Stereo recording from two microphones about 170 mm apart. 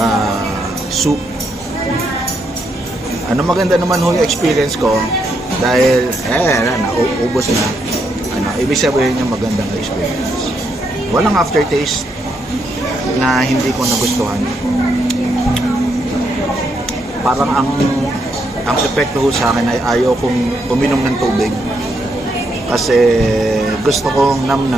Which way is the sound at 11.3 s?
Centre (ahead or behind).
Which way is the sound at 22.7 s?
Centre (ahead or behind).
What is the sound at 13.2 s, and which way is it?
Speech, centre (ahead or behind).